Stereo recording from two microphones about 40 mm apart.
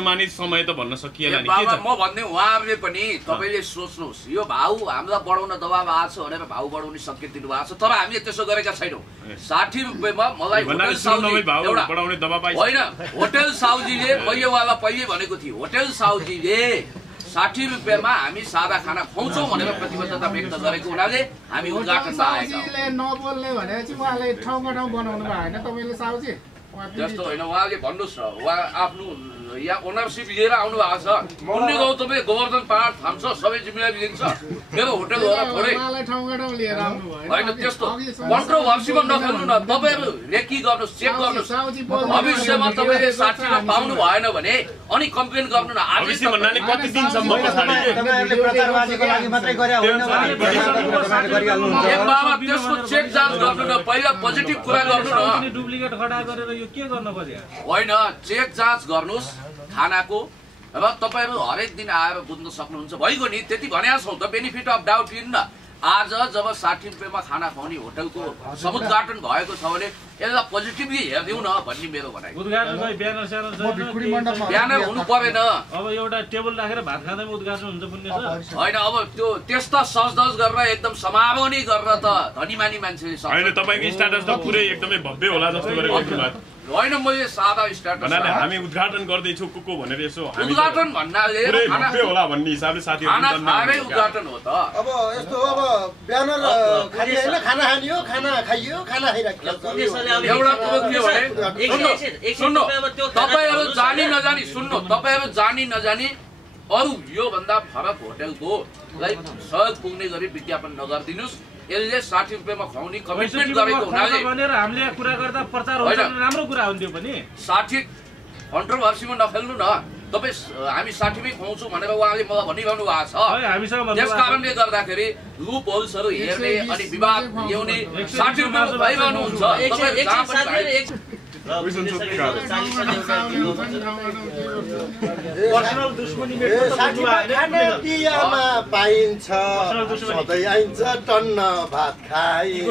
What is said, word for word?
मानित समय त भन्न सकिएला नि के छ म भन्दै उहाँहरुले पनि तपाईले सोच्नुस् यो भाउ हामीलाई बढाउन दबाब आछ भनेर भाउ बढाउने संकेत दिनु भएको छ तर हामीले त्यसो गरेका छैनौं साठी रुपैयाँमा मलाई होटल साउजी भाउ बढाउने दबाब आइछ हैन होटल साउजीले मैले उहाँलाई पहिले भनेको थिए होटल साउजीले साठी रुपैयाँमा हामी सादा खाना खुवाउँछौं भनेर प्रतिबद्धता व्यक्त गरेको हुनाले हामी उद्घाटनमा आएका साउजीले नबोल्ने भनेपछि उहाँले ठाउँमा ठाउँ बनाउनु भयो हैन तपाईले साउजी जस्तो हैन उहाँले भन्नुस् र उहाँ आफ्नो या ओनरशिप लिएर आउनु भएको छ पुण्य गौतमले गोवर्धन पहाड थाम्छ सबै जिम्मेवारी लिन्छ मेरो होटल हो थोरै उहाँलाई ठाउँमा ठाउँ लिएर आउनु भयो हैन त्यस्तो कन्ट्रोभर्सीमा नखेल्नु न तपाईहरु लेखी गर्नुस् चेक गर्नुस् भविष्यमा तपाईले साठी मा पाउनु भएन भने अनि कम्प्लेन गर्नु न आज भन्नाले कति दिनसम्म पछाडी तपाईहरुले प्रचारवादीको लागि मात्रै गरे होइन भने गरिहाल्नु हुन्छ एक बाबा त्यसको चेक जाँच गर्नु न पहिला पोजिटिभ कुरा गर्नु न डुप्लिकेट खडा गरेर यो के गर्न पर्यो हैन चेक जाँच गर्नुस् खानाको र तपाईहरु हरेक दिन आएर बुझ्न सक्नुहुन्छ भइगयो नि त्यति भनेका छौ त बेनिफिट अफ डाउट लिनु न आज जब साठी रुपैयाँमा खाना खुवाउने होटलको समुद्घाटन भएको छ भने यसलाई पोजिटिभली हेर्दिउ न भन्ने मेरो भनाइ उद्घाटन गई ब्यानर स्यानर छैन ब्यानर हुनु पर्दैन अब एउटा टेबल राखेर भात खाँदैमा उद्घाटन हुन्छ पुण्य छ हैन अब त्यो त्यस्ता सजधज गरेर एकदम समारोह नै गरेर त धनीमानी मान्छेले सक्छ हैन तपाईको स्ट्याटस त पुरै एकदमै भव्य होला जस्तो गरेको थियो बात हैन मैले सादा स्ट्याटस भन्नाले हामी उद्घाटन गर्दै छौ कुको भनेर यसो हामी उद्घाटन भन्नाले खाना भव्य होला भन्ने हिसाबले साथीहरु खाना उद्घाटन हो त अब यस्तो अब ब्यानर खाली हैन खाना खानियो खाना खाइयो खाना खाइराख्यो एउटा कुरो के भने सुन्नु तपाईहरु जानी नजानी सुन्नु तपाईहरु जानी नजानी अरु यो भन्दा फरक होटलको लाई सहयोग पुग्ने गरी विज्ञापन नगर्दिनुस् यसले साठी रुपैयाँमा खुवाउने कमिटमेन्ट गरेको हुनाले भनेर हामीले कुरा गर्दा प्रचार हुन्छ राम्रो कुरा हुन्थ्यो पनि साठी कन्ट्रोभर्सीमा नखेल्नु न तपाई हामी साठी मै खुवाउँछौ भनेर उहाँले मलाई भनिरहनु भएको छ हामीसँग त्यसकारणले गर्दाखेरि लुप होल्सहरु हेर्ने अनि विवाद ल्याउने साठी रुपैयाँमा भइरहनु हुन्छ तपाई जहाँ पनि एक पर्सनल दुश्मनी खाने दियामा पाइन्छ सधैँ आइन्छ टन्न भात खाइ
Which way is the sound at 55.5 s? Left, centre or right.
Right.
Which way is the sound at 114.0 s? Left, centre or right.
Centre.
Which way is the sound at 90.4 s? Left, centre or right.
Centre.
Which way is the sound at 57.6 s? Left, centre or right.
Centre.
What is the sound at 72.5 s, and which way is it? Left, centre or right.
A man's voice, right.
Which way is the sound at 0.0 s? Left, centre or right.
Centre.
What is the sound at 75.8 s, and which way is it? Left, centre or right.
A man's voice, right.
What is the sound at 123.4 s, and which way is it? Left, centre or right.
A man's voice, right.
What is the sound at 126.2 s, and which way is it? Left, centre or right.
A man's voice, centre.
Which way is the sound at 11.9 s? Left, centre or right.
Centre.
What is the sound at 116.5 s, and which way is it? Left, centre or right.
Speech, right.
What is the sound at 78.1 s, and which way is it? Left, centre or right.
A man's voice, centre.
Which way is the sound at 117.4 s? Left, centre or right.
Centre.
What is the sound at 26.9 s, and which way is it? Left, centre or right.
A man's voice, centre.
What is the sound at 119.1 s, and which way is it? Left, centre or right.
Speech, centre.